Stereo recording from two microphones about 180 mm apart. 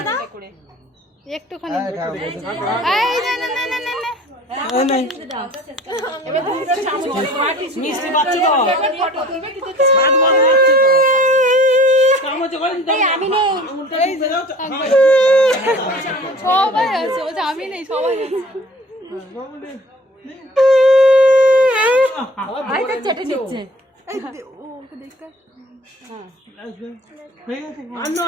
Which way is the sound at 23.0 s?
25° right (ahead or behind).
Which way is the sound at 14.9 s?
5° left (ahead or behind).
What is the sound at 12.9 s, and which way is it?
Speech, 40° right (ahead or behind).